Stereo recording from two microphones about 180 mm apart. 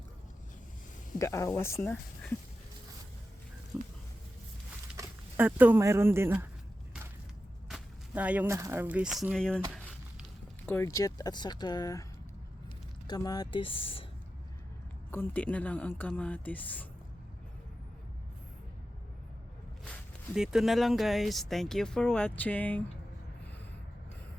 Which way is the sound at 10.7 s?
15° left (ahead or behind).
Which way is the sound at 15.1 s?
10° left (ahead or behind).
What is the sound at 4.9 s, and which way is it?
Speech, 10° right (ahead or behind).